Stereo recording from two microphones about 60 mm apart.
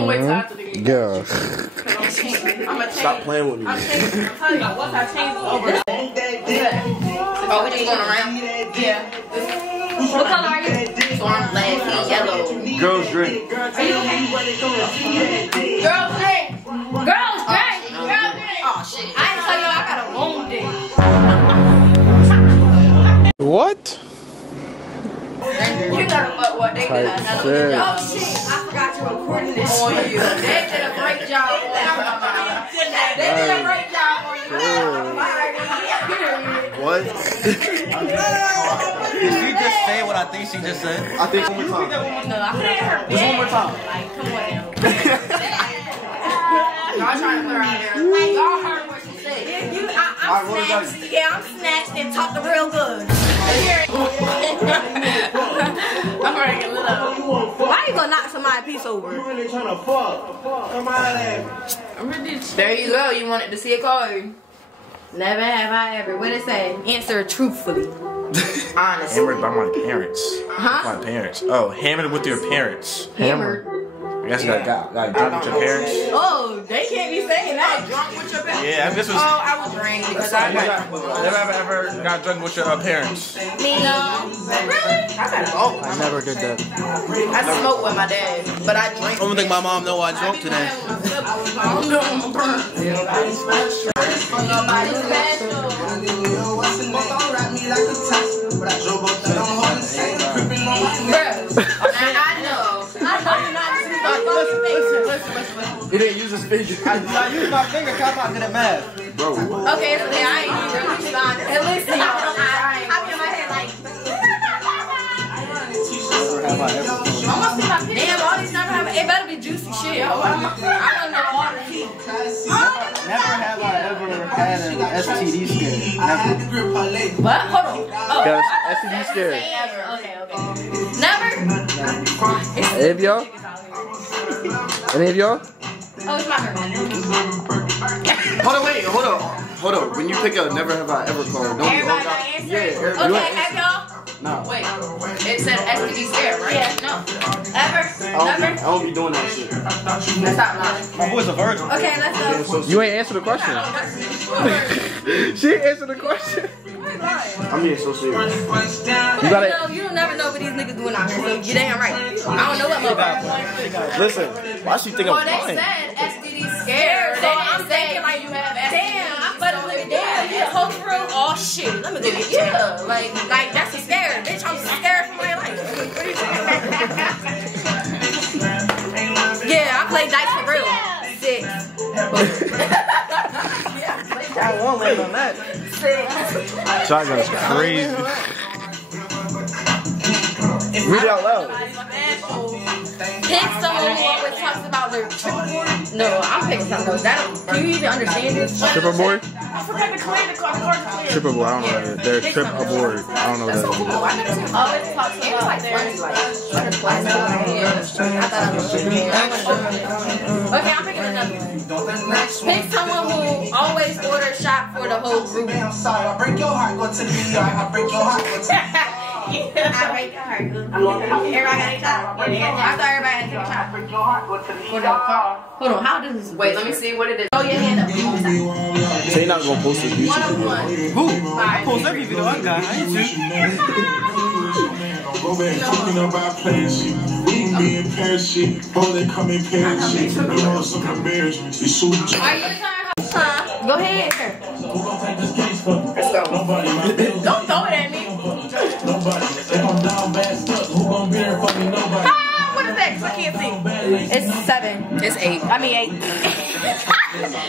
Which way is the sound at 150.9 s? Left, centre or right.
Left.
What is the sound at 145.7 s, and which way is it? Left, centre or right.
Speech, centre.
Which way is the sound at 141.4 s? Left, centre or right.
Left.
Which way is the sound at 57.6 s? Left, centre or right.
Left.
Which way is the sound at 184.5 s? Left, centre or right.
Left.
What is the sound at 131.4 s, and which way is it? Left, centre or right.
Speech, centre.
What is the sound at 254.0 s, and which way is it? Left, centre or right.
A woman's voice, left.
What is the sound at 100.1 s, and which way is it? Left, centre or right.
Music, centre.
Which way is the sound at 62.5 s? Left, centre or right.
Left.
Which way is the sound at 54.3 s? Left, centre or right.
Centre.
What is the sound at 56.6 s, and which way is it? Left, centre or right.
Speech, right.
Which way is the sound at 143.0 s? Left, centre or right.
Centre.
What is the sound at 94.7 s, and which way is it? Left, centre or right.
Music, right.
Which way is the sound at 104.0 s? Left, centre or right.
Centre.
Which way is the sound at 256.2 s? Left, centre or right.
Right.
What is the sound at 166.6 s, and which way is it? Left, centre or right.
Music, left.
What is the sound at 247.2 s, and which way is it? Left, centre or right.
Music, right.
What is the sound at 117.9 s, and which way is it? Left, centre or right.
Music, centre.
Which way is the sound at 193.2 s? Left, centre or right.
Centre.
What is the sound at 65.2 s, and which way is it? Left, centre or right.
Speech, left.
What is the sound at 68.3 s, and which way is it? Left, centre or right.
Speech, centre.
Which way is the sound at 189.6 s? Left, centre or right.
Centre.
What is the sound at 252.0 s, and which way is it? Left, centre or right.
Music, centre.